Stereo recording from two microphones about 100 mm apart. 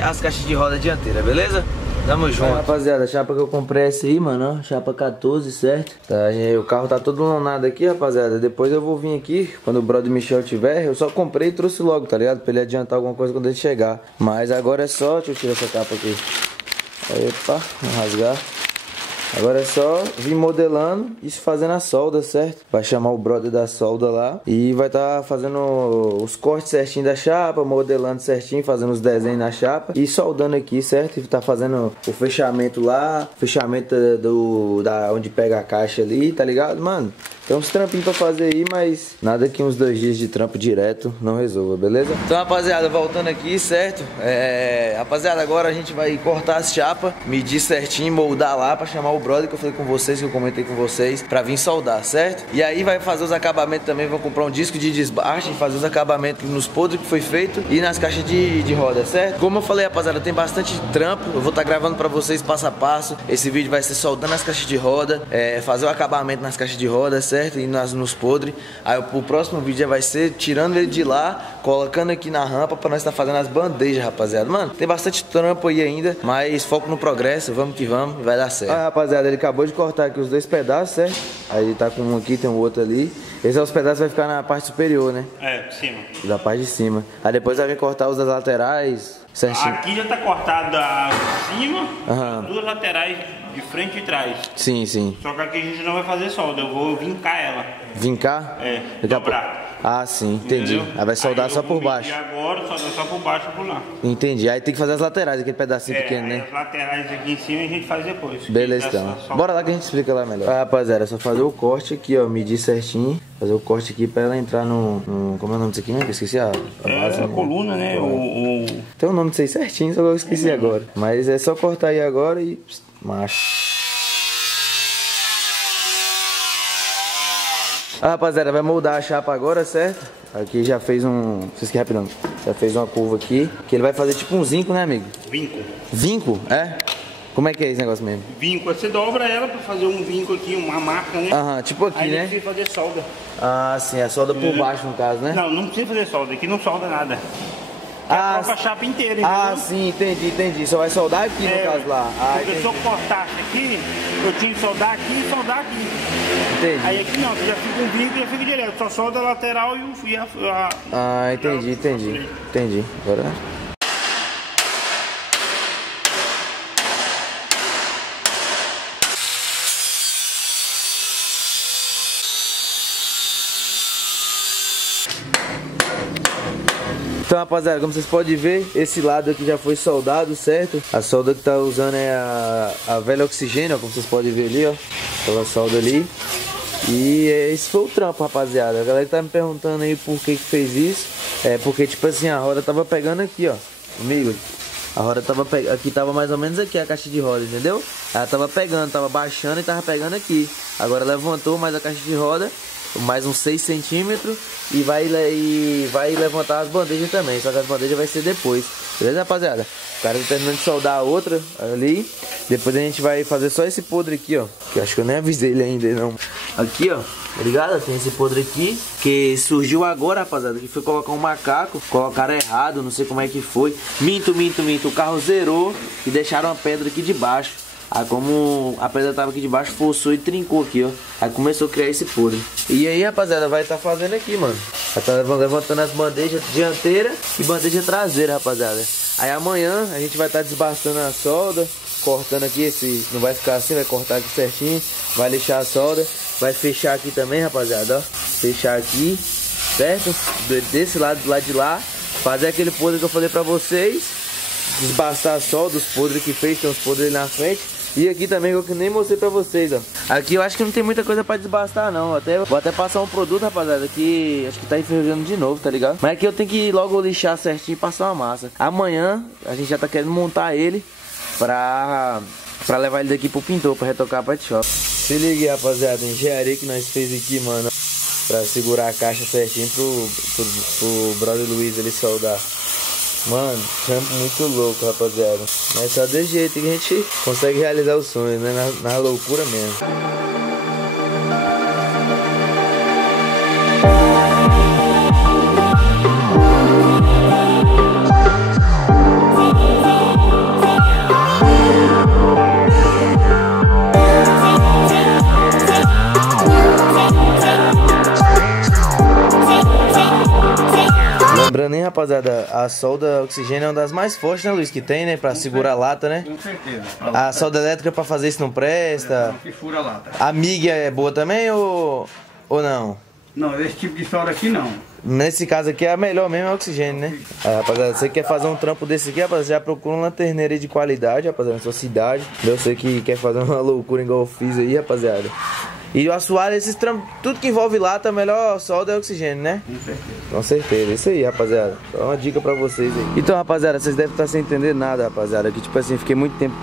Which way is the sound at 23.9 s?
60° right (ahead or behind).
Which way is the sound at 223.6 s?
10° right (ahead or behind).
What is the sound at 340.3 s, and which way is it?
Speech, 20° right (ahead or behind).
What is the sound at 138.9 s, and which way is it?
Speech, 5° right (ahead or behind).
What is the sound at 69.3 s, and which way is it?
A man's voice, 5° right (ahead or behind).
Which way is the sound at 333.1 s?
35° right (ahead or behind).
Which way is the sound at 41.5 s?
20° right (ahead or behind).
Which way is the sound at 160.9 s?
10° right (ahead or behind).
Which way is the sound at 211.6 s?
25° right (ahead or behind).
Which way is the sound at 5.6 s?
45° right (ahead or behind).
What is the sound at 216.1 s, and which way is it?
Speech, 5° left (ahead or behind).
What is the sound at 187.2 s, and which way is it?
Speech, 15° right (ahead or behind).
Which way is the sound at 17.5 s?
35° right (ahead or behind).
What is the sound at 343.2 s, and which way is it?
Speech, 5° right (ahead or behind).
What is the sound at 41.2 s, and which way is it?
Speech, 30° right (ahead or behind).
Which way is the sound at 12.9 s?
10° right (ahead or behind).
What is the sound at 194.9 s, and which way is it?
Speech, 40° right (ahead or behind).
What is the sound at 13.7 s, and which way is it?
A man's voice, 40° right (ahead or behind).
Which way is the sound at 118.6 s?
10° right (ahead or behind).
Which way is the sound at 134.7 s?
25° right (ahead or behind).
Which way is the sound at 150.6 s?
20° right (ahead or behind).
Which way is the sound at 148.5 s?
35° right (ahead or behind).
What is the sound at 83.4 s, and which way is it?
A man's voice, 15° right (ahead or behind).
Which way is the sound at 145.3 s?
40° right (ahead or behind).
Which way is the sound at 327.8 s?
20° right (ahead or behind).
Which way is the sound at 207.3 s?
35° right (ahead or behind).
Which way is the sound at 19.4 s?
15° right (ahead or behind).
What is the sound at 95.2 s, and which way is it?
A man's voice, centre (ahead or behind).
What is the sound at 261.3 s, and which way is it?
Speech, 15° right (ahead or behind).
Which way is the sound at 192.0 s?
10° right (ahead or behind).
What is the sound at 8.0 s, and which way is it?
Speech, 25° right (ahead or behind).